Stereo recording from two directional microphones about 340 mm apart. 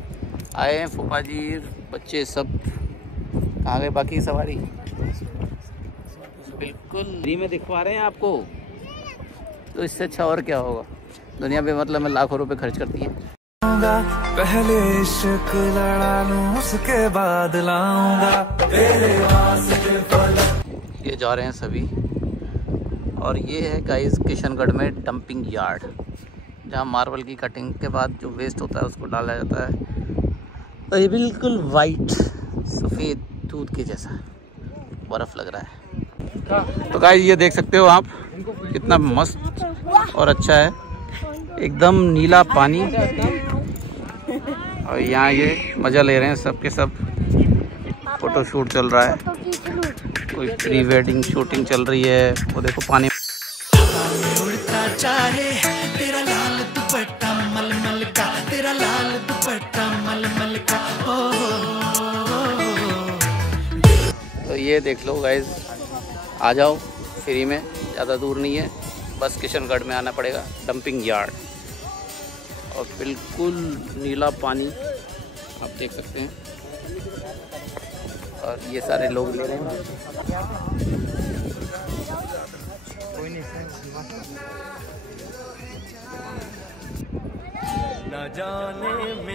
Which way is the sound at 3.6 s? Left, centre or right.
Centre.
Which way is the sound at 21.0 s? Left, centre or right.
Centre.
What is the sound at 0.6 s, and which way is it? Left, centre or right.
Music, centre.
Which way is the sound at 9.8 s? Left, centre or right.
Centre.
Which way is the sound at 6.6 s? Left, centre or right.
Left.